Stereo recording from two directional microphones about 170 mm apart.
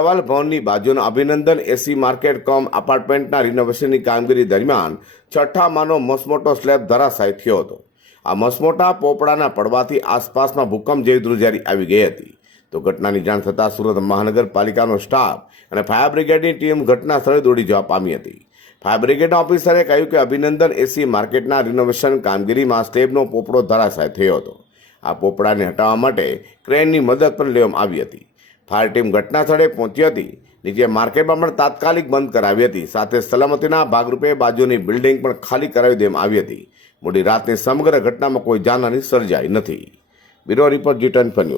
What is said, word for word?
સવાલ ભવનની બાજુના અભિનંદન એસી માર્કેટ કોમ અપાર્ટમેન્ટના રિનોવેશનની કામગીરી દરમિયાન છઠ્ઠા માળનો મસમોટો સ્લેબ ધરાશાયી થયો હતો. આ મસમોટા પોપડાના પડવાથી આસપાસમાં ભૂકંપ જેવી ધ્રુજારી આવી ગઈ હતી. તો ઘટનાની જાણ થતાં સુરત મહાનગરપાલિકાનો સ્ટાફ અને ફાયર બ્રિગેડની ટીમ ઘટના સ્થળે દોડી જવા પામી હતી. ફાયર બ્રિગેડના ઓફિસરે કહ્યું કે અભિનંદન એસી માર્કેટના રિનોવેશન કામગીરીમાં સ્લેબનો પોપડો ધરાશાયી થયો હતો. આ પોપડાને હટાવવા માટે ક્રેનની મદદ પણ લેવામાં આવી હતી. ફાયર ટીમ ઘટના સ્થળે પહોંચી હતી. નીચે માર્કેટમાં પણ તાત્કાલિક બંધ કરાવી હતી. સાથે સલામતીના ભાગરૂપે બાજુની બિલ્ડિંગ પણ ખાલી કરાવી દેવામાં આવી હતી. મોડી રાતની સમગ્ર ઘટનામાં કોઈ જાનહાની સર્જાઈ નથી. બ્યુરો રિપોર્ટ જી ટેન ન્યૂઝ.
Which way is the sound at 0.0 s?
30° left (ahead or behind).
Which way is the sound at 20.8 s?
30° left (ahead or behind).